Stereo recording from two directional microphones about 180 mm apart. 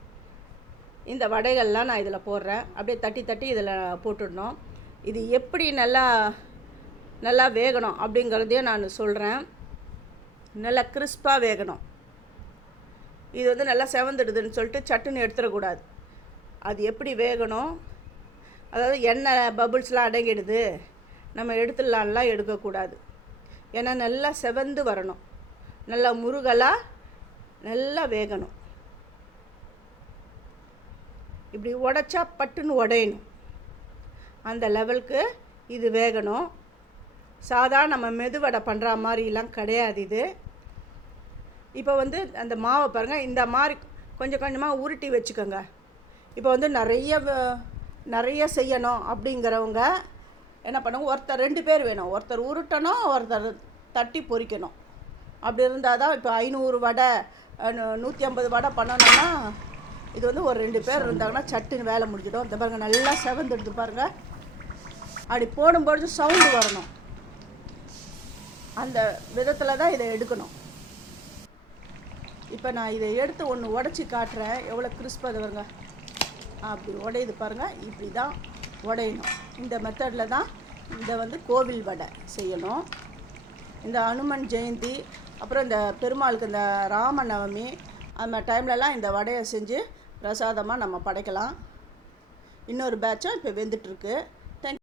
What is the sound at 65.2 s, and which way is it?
A woman's voice, 15° right (ahead or behind).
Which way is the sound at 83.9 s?
20° right (ahead or behind).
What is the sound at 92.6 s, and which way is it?
Speech, 20° right (ahead or behind).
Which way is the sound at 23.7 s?
15° right (ahead or behind).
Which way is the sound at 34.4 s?
15° right (ahead or behind).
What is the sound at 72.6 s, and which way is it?
Speech, 20° right (ahead or behind).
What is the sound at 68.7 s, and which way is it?
A woman's voice, 20° right (ahead or behind).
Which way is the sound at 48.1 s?
15° right (ahead or behind).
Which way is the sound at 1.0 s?
15° right (ahead or behind).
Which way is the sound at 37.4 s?
10° right (ahead or behind).